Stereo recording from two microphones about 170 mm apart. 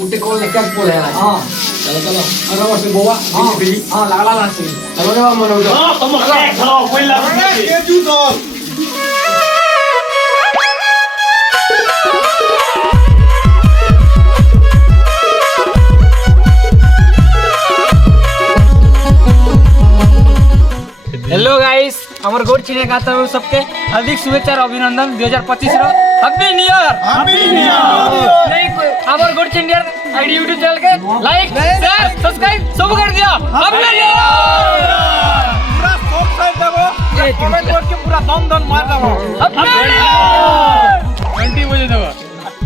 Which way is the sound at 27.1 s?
25° right (ahead or behind).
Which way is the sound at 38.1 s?
10° right (ahead or behind).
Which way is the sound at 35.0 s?
15° right (ahead or behind).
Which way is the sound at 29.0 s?
10° right (ahead or behind).